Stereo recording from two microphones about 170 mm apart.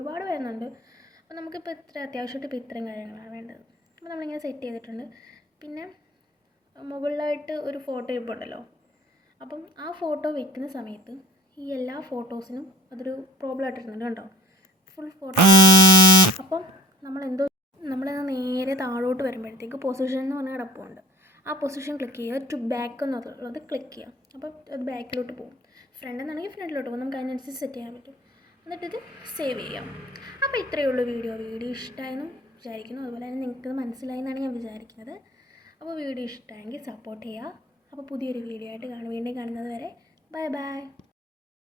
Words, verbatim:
ഒരുപാട് വരുന്നുണ്ട്. അപ്പോൾ നമുക്കിപ്പോൾ ഇത്ര അത്യാവശ്യമായിട്ട് ഇപ്പോൾ ഇത്രയും കാര്യങ്ങളാണ് വേണ്ടത്. അപ്പോൾ നമ്മളിങ്ങനെ സെറ്റ് ചെയ്തിട്ടുണ്ട്. പിന്നെ മുകളിലായിട്ട് ഒരു ഫോട്ടോ ഇരിപ്പുണ്ടല്ലോ, അപ്പം ആ ഫോട്ടോ വെക്കുന്ന സമയത്ത് ഈ എല്ലാ ഫോട്ടോസിനും അതൊരു പ്രോബ്ലം ആയിട്ടിരുന്നുണ്ട് കണ്ടോ, ഫുൾ ഫോട്ടോ. അപ്പം നമ്മളെന്തോ നമ്മളത് നേരെ താഴോട്ട് വരുമ്പോഴത്തേക്ക് പൊസിഷൻ എന്ന് പറഞ്ഞ കിടപ്പുണ്ട്. ആ പൊസിഷൻ ക്ലിക്ക് ചെയ്യുക, ടു ബാക്ക് എന്നുള്ളത് ക്ലിക്ക് ചെയ്യുക. അപ്പോൾ അത് ബാക്കിലോട്ട് പോകും. ഫ്രണ്ട് എന്നാണെങ്കിൽ ഫ്രണ്ടിലോട്ട് പോകും. നമുക്ക് അതിനനുസരിച്ച് സെറ്റ് ചെയ്യാൻ പറ്റും. എന്നിട്ടിത് സേവ് ചെയ്യാം. അപ്പോൾ ഇത്രയേ ഉള്ളൂ വീഡിയോ. വീഡിയോ ഇഷ്ടമായെന്ന് വിചാരിക്കുന്നു. അതുപോലെ തന്നെ നിങ്ങൾക്ക് മനസ്സിലായി എന്നാണ് ഞാൻ വിചാരിക്കുന്നത്. അപ്പോൾ വീഡിയോ ഇഷ്ടമായെങ്കിൽ സപ്പോർട്ട് ചെയ്യുക. അപ്പോൾ പുതിയൊരു വീഡിയോ ആയിട്ട് കാണും. വീണ്ടും കാണുന്നത് വരെ ബൈ ബൈ.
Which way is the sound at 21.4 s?
15° right (ahead or behind).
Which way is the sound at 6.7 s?
25° right (ahead or behind).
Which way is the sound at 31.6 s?
25° right (ahead or behind).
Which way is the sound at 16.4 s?
25° right (ahead or behind).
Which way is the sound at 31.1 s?
5° left (ahead or behind).